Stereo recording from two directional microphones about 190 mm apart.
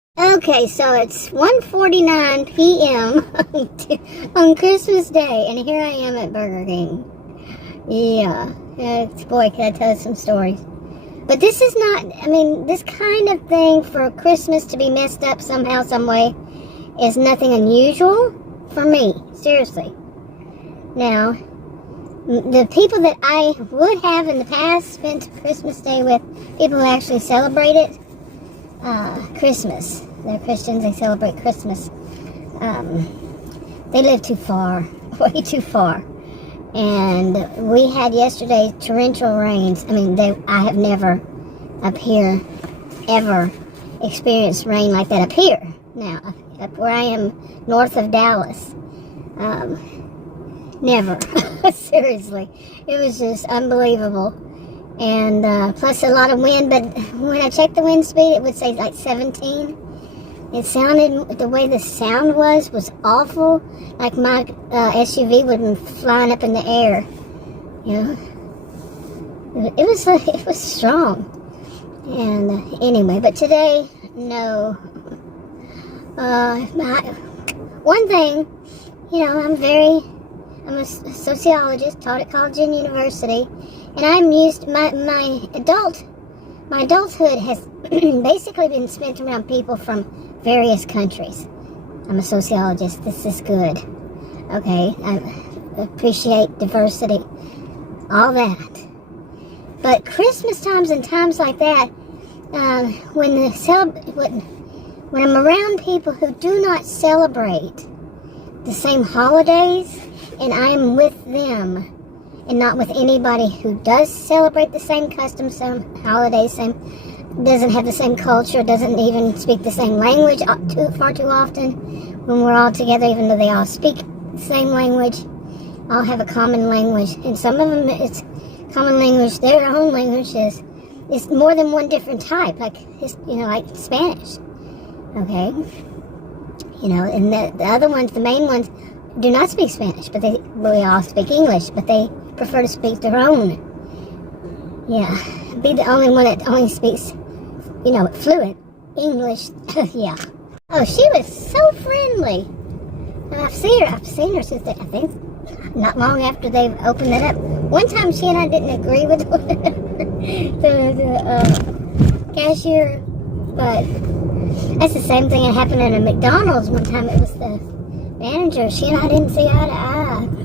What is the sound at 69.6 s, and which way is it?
A woman's voice, 20° left (ahead or behind).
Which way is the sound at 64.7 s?
20° left (ahead or behind).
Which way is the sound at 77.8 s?
20° left (ahead or behind).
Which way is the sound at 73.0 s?
20° left (ahead or behind).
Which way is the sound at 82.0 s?
20° left (ahead or behind).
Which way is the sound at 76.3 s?
20° left (ahead or behind).